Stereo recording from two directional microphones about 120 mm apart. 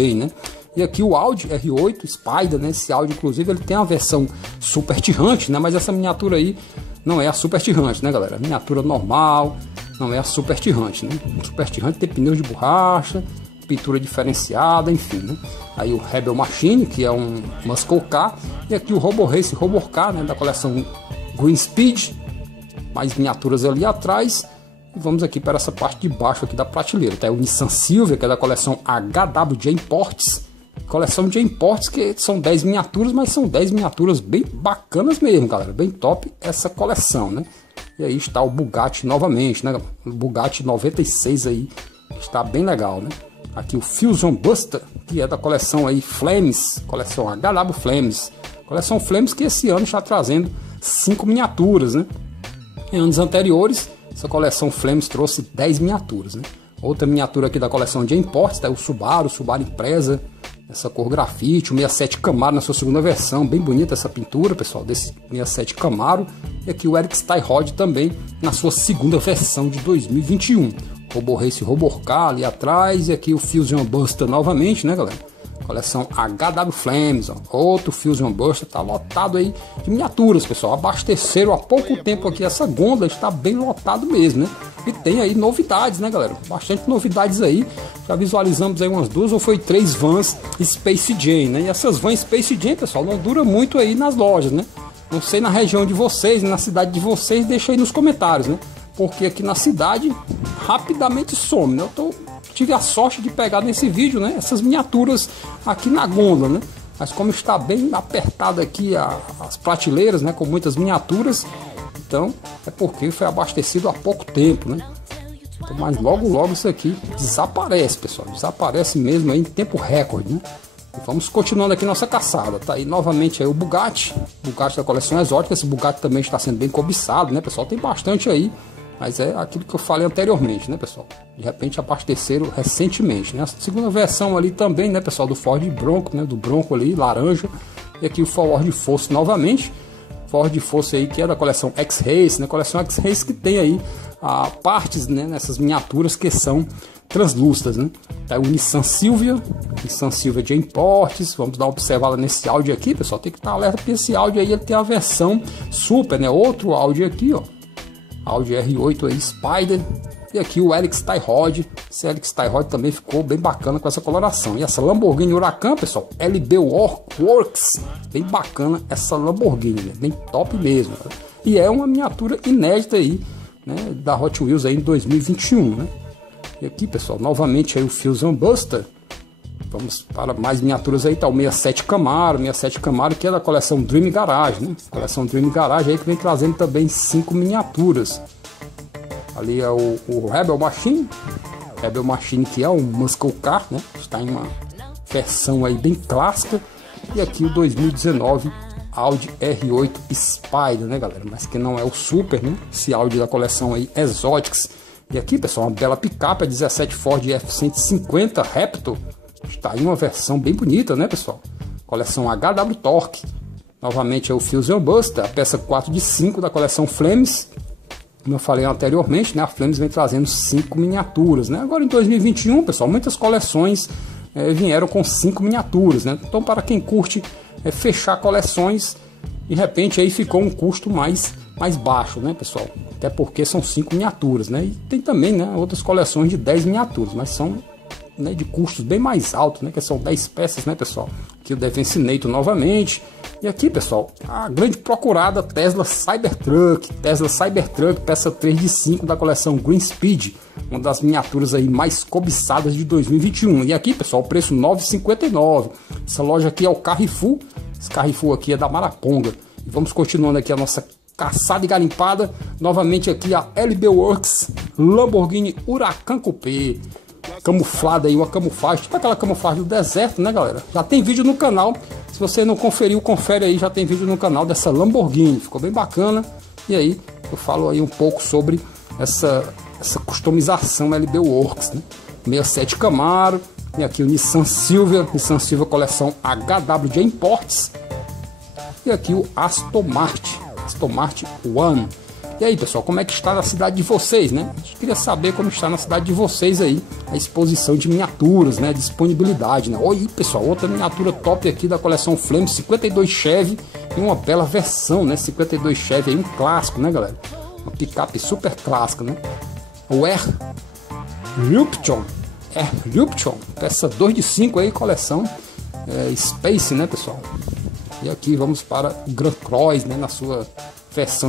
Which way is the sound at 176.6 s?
35° left (ahead or behind).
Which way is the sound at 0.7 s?
35° left (ahead or behind).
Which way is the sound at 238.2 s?
40° left (ahead or behind).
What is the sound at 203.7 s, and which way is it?
Speech, 30° left (ahead or behind).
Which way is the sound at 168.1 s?
35° left (ahead or behind).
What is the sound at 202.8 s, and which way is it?
Speech, 50° left (ahead or behind).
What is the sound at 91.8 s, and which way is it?
Speech, 50° left (ahead or behind).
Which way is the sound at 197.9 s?
25° left (ahead or behind).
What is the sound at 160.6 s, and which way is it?
Speech, 40° left (ahead or behind).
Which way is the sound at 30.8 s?
35° left (ahead or behind).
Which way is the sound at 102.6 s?
45° left (ahead or behind).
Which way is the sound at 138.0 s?
40° left (ahead or behind).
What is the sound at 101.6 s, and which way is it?
Speech, 30° left (ahead or behind).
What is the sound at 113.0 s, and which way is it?
Speech, 40° left (ahead or behind).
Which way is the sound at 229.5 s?
35° left (ahead or behind).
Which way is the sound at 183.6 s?
30° left (ahead or behind).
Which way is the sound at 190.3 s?
30° left (ahead or behind).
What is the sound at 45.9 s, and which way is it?
Speech, 35° left (ahead or behind).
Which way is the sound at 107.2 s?
35° left (ahead or behind).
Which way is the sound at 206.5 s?
30° left (ahead or behind).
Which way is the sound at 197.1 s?
Centre (ahead or behind).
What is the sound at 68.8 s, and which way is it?
Speech, 45° left (ahead or behind).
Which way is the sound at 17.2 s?
25° left (ahead or behind).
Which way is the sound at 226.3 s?
40° left (ahead or behind).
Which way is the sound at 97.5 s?
50° left (ahead or behind).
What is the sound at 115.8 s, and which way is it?
Speech, 35° left (ahead or behind).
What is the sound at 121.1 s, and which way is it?
Speech, 35° left (ahead or behind).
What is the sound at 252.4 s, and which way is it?
Speech, 35° left (ahead or behind).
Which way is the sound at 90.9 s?
50° left (ahead or behind).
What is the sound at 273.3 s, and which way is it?
Speech, 40° left (ahead or behind).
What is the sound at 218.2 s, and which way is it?
Speech, 35° left (ahead or behind).